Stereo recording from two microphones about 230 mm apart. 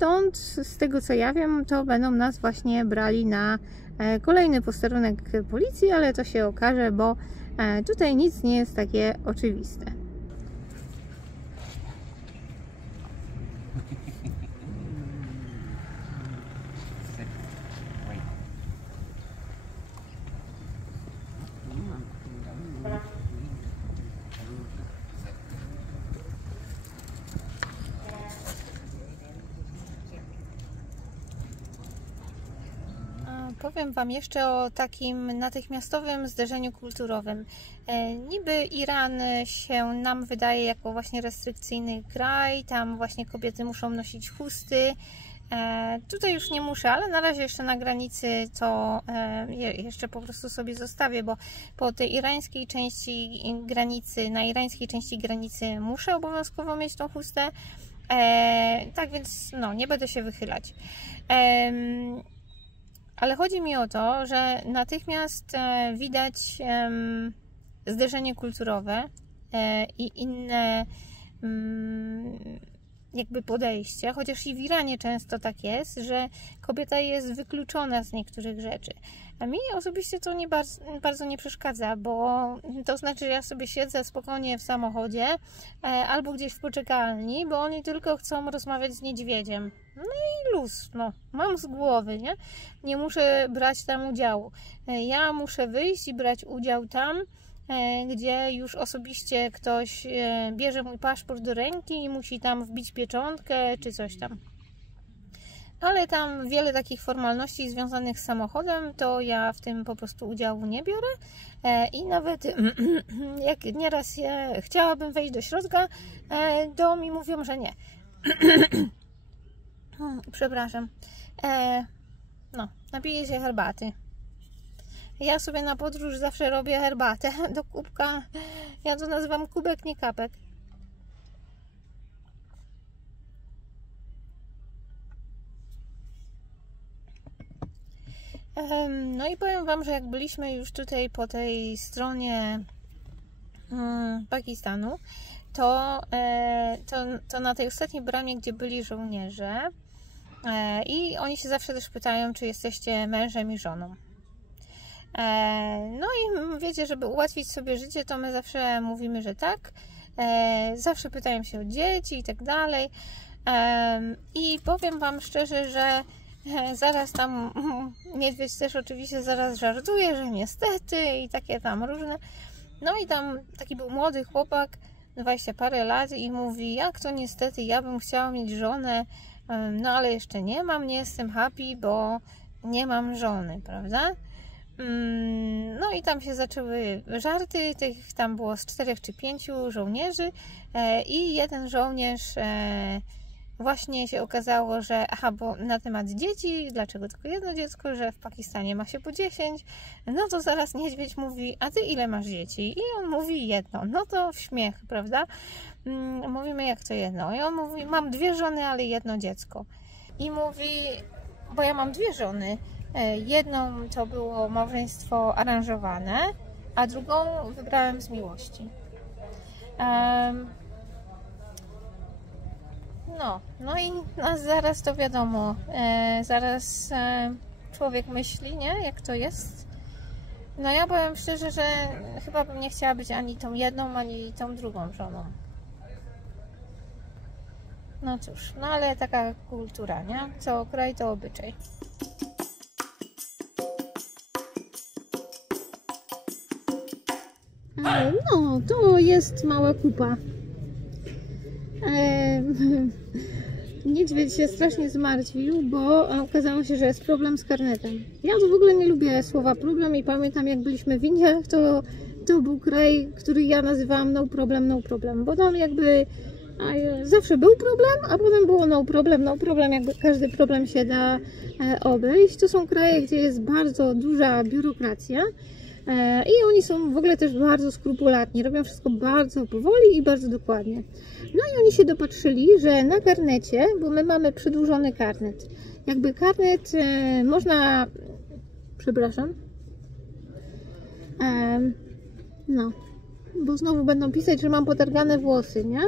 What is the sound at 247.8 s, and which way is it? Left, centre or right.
Speech, centre.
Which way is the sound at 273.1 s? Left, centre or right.
Centre.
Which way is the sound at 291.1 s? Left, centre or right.
Centre.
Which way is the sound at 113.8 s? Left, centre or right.
Centre.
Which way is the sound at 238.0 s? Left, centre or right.
Centre.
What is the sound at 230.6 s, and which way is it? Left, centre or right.
A woman's voice, centre.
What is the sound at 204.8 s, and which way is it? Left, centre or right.
A woman's voice, centre.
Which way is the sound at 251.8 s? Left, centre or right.
Centre.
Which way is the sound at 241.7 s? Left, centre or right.
Centre.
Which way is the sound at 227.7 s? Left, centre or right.
Centre.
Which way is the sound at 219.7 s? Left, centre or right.
Centre.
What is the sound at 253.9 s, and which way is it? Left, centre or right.
A woman's voice, centre.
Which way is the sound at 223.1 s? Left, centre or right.
Centre.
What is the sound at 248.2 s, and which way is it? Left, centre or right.
Speech, centre.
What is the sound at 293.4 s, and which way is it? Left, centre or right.
A woman's voice, centre.